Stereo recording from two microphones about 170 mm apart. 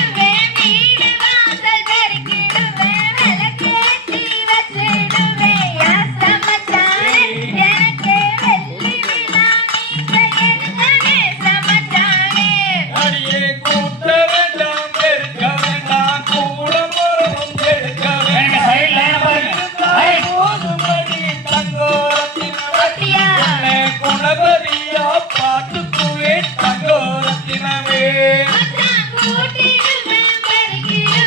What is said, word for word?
பாட்டுக்குவே தங்கோரத்தினவே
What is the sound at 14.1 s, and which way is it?
Music, centre (ahead or behind).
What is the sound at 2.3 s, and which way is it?
Music, 30° left (ahead or behind).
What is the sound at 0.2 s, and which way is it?
Music, 30° left (ahead or behind).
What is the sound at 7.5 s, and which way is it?
Music, 35° left (ahead or behind).